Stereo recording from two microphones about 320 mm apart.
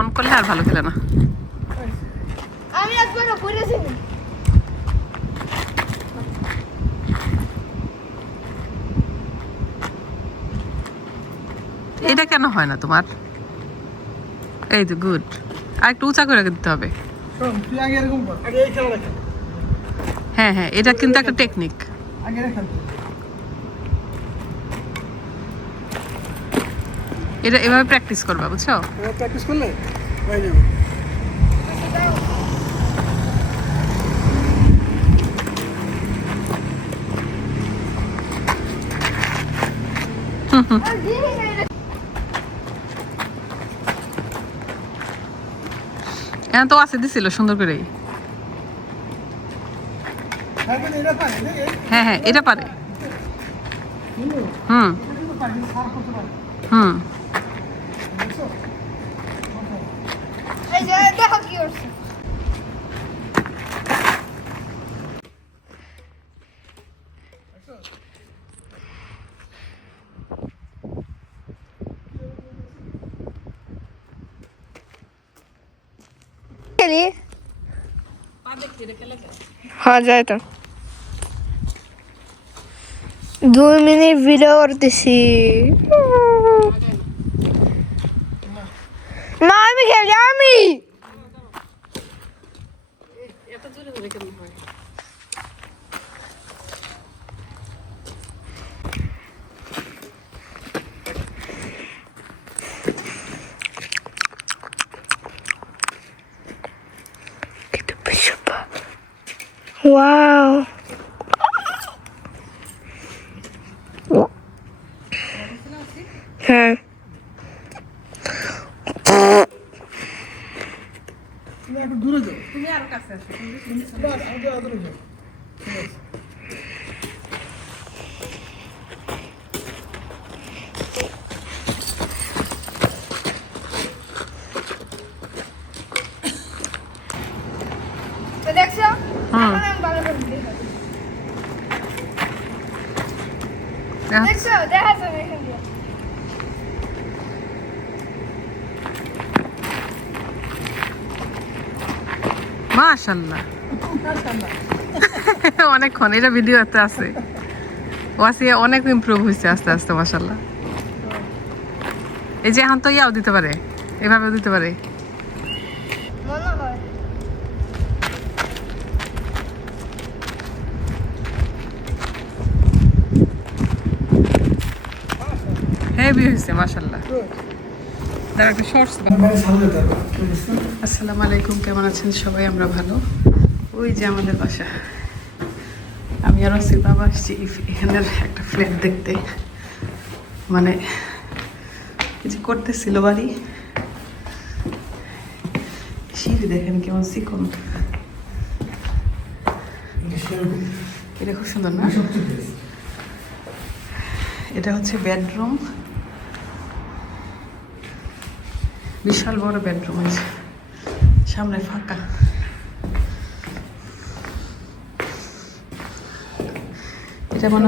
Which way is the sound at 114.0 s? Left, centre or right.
Centre.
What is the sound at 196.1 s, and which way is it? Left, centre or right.
Speech, centre.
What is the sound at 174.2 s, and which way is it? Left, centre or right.
Walk, centre.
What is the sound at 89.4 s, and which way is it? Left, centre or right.
A child's voice, centre.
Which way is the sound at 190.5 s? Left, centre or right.
Centre.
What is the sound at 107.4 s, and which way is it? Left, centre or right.
Whispering, centre.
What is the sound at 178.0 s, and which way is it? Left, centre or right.
Speech, centre.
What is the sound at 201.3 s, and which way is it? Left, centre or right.
Speech, centre.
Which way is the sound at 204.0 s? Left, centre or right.
Centre.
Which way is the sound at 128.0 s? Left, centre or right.
Centre.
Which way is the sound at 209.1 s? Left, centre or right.
Centre.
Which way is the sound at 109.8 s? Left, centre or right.
Centre.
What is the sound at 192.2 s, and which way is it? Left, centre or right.
Speech, centre.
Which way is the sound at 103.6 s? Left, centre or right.
Centre.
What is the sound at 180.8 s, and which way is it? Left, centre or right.
A man's voice, centre.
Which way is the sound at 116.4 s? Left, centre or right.
Centre.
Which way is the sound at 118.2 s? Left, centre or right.
Centre.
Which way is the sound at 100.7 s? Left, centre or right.
Centre.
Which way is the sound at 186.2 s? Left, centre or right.
Centre.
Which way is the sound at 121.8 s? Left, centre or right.
Left.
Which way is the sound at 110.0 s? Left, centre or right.
Centre.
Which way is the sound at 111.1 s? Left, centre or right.
Centre.